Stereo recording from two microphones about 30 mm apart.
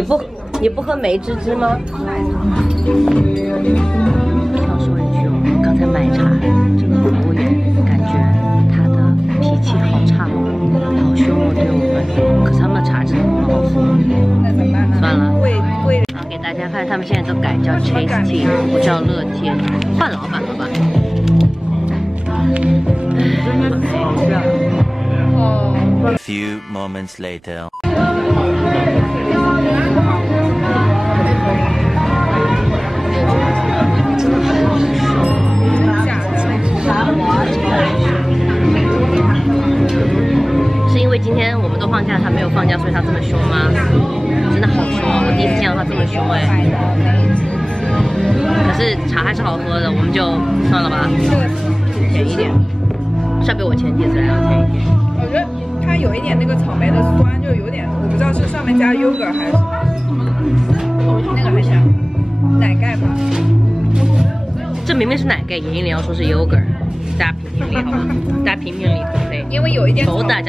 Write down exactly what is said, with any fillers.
你不你不喝梅芝芝吗？想说一句哦，刚才买茶这个服务员感觉他的脾气好差，好凶哦对我们，可是他们的茶真的很好喝。那怎么办呢？算了，贵贵。好，给大家看，他们现在都改叫 Chase Tea， 不叫乐天，换老板了吧？A few moments later. 是因为今天我们都放假，他没有放假，所以他这么凶吗？真的好凶啊！我第一次见到他这么凶哎。可是茶还是好喝的，我们就算了吧。甜一点，是比我前几次还要甜一点。我觉得它有一点那个草莓的酸，就有点我不知道是上面加 yogurt 还是什么。那个还像奶盖吗？这明明是奶盖，严英莲要说是 yogurt， 大家评评理好吗？大家评评理投配。因为有一点求大家。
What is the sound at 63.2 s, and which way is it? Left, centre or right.
Speech, centre.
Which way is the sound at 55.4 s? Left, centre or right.
Left.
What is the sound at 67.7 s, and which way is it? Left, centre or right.
Speech, centre.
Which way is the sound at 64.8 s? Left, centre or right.
Centre.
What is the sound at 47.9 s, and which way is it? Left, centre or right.
Music, centre.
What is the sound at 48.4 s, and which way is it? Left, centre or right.
Speech, centre.